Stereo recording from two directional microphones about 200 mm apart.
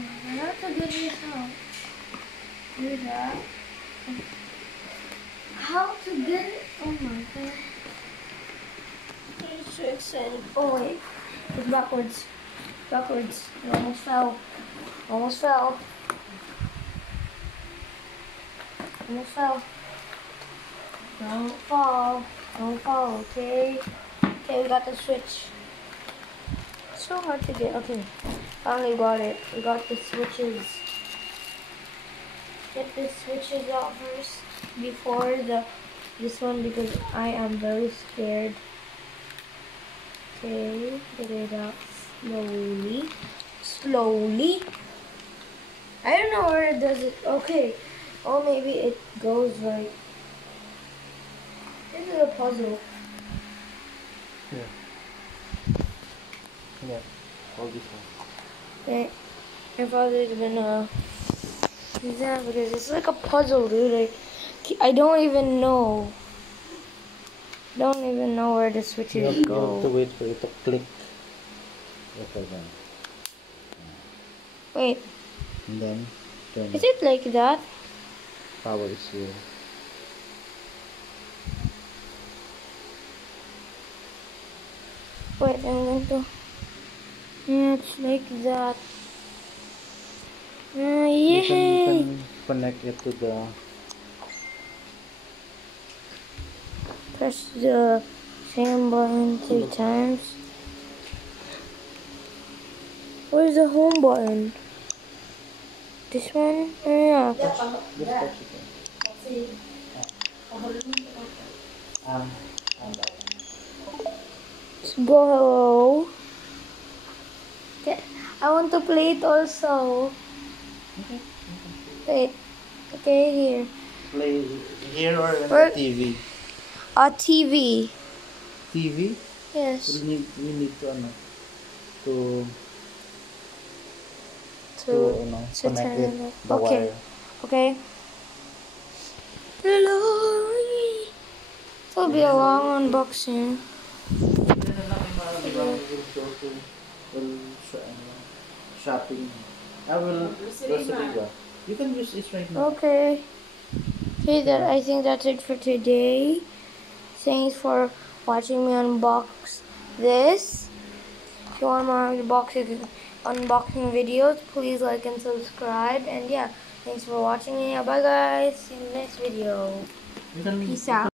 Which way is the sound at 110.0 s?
20° left (ahead or behind).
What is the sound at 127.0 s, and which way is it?
A woman's voice, 5° left (ahead or behind).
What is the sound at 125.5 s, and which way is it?
Speech, 5° left (ahead or behind).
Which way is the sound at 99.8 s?
5° right (ahead or behind).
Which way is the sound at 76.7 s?
5° right (ahead or behind).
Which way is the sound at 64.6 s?
5° left (ahead or behind).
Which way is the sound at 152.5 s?
10° right (ahead or behind).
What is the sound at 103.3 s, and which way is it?
Speech, 40° right (ahead or behind).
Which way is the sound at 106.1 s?
5° right (ahead or behind).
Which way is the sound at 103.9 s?
10° right (ahead or behind).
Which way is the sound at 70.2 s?
40° left (ahead or behind).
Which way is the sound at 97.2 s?
25° right (ahead or behind).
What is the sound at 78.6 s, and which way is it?
Speech, 30° left (ahead or behind).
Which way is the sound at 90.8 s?
5° right (ahead or behind).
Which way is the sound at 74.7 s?
5° left (ahead or behind).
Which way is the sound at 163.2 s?
5° left (ahead or behind).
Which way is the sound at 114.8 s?
5° right (ahead or behind).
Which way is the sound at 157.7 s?
Centre (ahead or behind).